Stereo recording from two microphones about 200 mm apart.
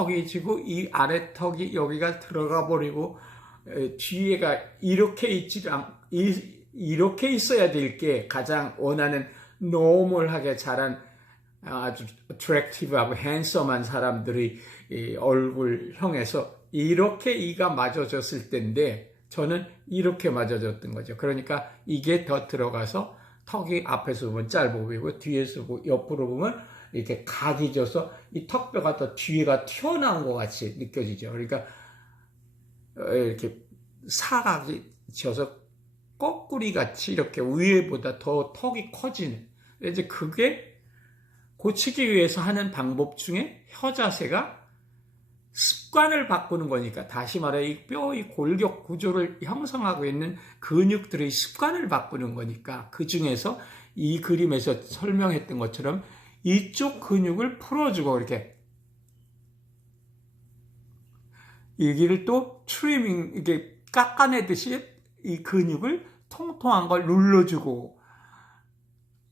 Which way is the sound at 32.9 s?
10° left (ahead or behind).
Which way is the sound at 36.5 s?
5° left (ahead or behind).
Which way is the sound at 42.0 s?
10° left (ahead or behind).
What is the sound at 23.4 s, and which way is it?
Speech, 10° left (ahead or behind).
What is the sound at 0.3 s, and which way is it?
Speech, 10° left (ahead or behind).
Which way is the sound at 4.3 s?
10° left (ahead or behind).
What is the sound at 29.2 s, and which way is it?
Speech, 15° left (ahead or behind).